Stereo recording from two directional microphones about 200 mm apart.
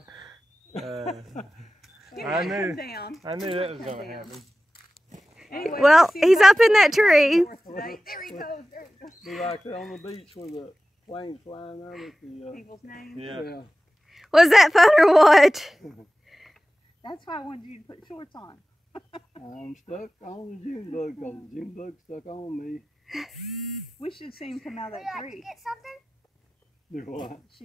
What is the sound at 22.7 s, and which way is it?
Speech, centre (ahead or behind).